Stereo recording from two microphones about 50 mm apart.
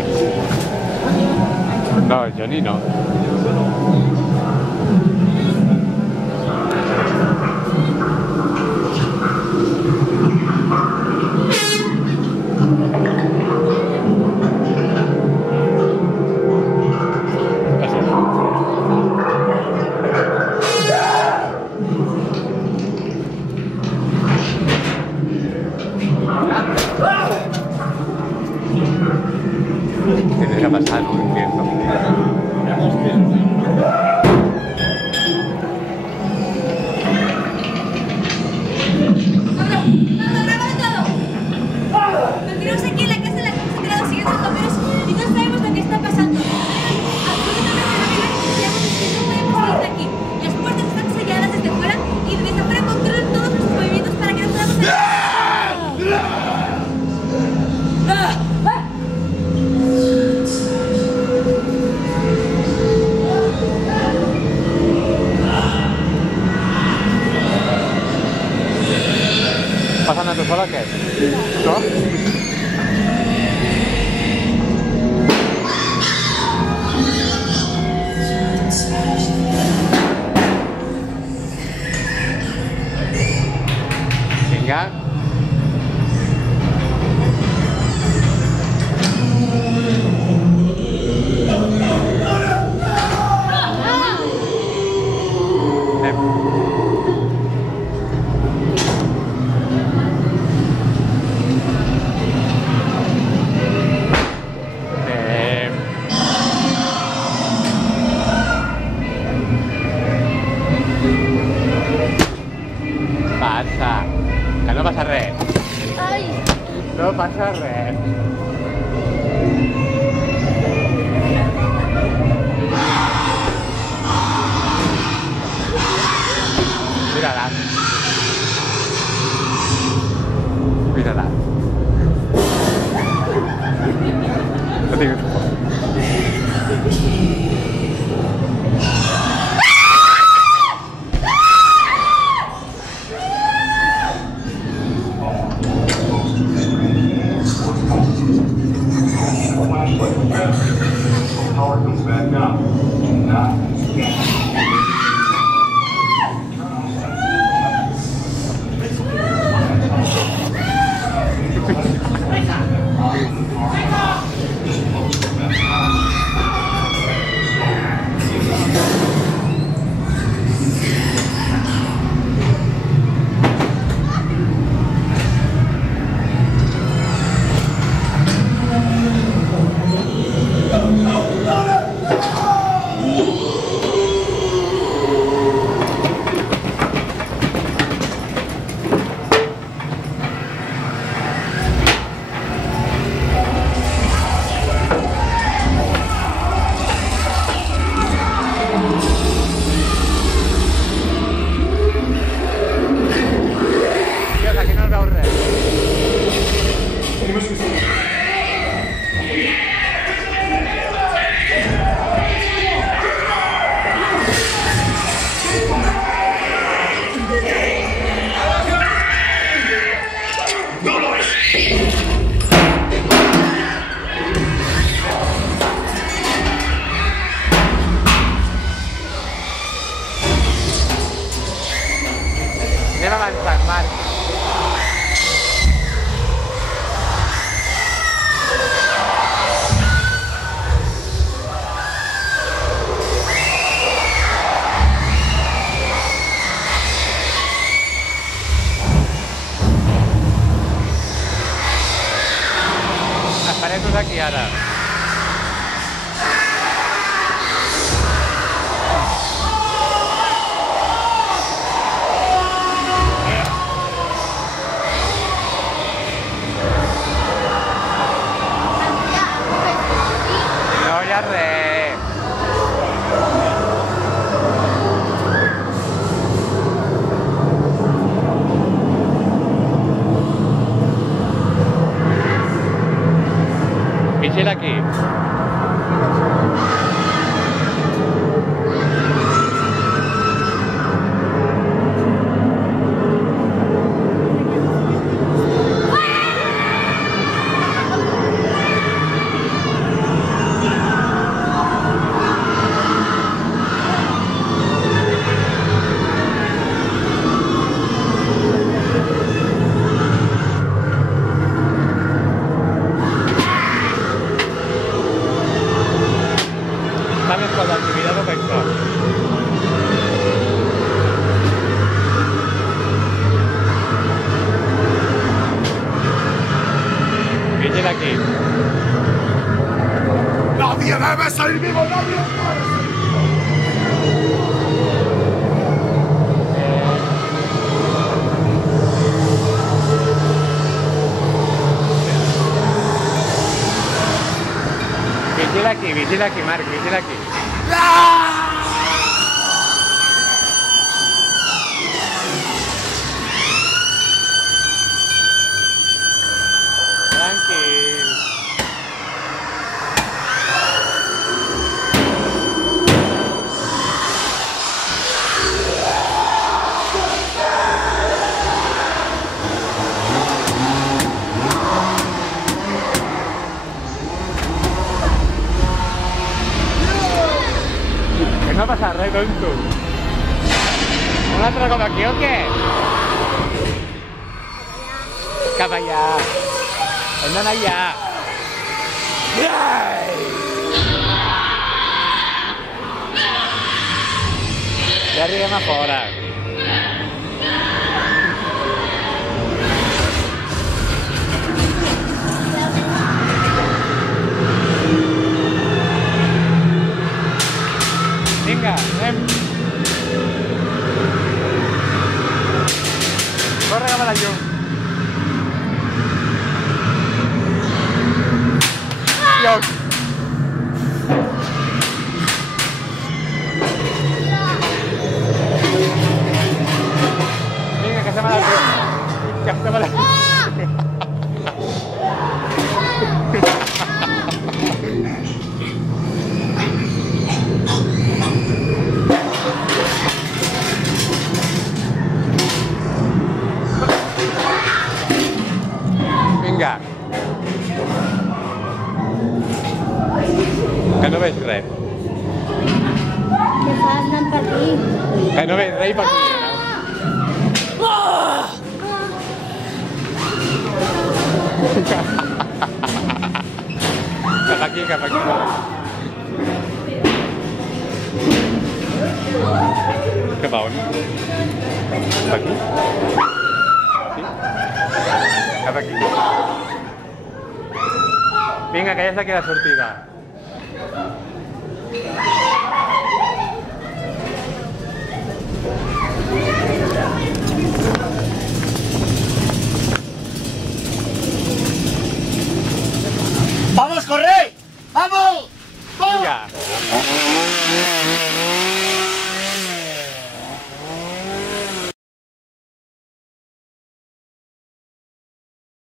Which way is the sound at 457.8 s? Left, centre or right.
Right.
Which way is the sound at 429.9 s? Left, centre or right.
Left.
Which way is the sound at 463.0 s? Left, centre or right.
Centre.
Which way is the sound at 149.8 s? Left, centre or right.
Left.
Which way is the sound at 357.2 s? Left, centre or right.
Centre.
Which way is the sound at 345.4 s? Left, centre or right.
Left.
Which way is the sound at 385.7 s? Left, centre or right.
Left.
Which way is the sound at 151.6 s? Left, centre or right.
Centre.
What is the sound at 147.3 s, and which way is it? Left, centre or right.
Music, centre.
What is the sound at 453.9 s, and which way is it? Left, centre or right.
Chatter, left.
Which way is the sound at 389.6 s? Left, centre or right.
Right.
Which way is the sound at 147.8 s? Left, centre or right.
Centre.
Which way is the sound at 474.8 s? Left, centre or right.
Centre.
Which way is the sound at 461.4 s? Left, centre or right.
Left.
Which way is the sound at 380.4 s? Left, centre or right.
Centre.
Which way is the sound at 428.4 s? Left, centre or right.
Right.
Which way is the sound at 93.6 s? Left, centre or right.
Left.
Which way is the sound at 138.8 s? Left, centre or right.
Centre.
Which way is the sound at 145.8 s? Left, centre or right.
Centre.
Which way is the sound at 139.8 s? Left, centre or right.
Right.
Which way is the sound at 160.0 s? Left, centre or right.
Right.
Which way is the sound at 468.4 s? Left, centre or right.
Centre.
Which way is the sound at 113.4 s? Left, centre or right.
Centre.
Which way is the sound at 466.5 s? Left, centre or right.
Left.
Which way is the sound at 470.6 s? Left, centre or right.
Left.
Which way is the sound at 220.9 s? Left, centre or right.
Left.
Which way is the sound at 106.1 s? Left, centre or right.
Centre.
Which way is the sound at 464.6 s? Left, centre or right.
Centre.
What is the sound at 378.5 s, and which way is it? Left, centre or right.
Vehicle, left.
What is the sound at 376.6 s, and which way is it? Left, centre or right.
Vehicle, centre.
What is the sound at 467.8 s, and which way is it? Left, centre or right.
Music, left.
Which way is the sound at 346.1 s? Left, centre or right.
Centre.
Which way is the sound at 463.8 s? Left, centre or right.
Left.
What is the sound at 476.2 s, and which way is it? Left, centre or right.
Speech, centre.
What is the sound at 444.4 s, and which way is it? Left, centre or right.
Music, right.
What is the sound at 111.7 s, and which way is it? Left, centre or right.
Music, centre.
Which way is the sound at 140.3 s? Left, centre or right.
Centre.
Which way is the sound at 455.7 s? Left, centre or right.
Left.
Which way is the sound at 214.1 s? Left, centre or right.
Centre.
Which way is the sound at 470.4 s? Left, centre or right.
Centre.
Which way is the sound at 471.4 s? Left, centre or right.
Left.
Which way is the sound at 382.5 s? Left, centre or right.
Left.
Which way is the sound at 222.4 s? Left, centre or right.
Right.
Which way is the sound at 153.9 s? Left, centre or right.
Left.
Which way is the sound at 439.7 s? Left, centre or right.
Right.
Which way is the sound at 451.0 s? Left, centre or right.
Centre.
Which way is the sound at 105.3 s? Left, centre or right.
Left.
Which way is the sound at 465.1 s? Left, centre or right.
Left.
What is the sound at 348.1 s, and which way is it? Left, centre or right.
Music, left.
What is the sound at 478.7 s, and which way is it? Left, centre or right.
Speech, left.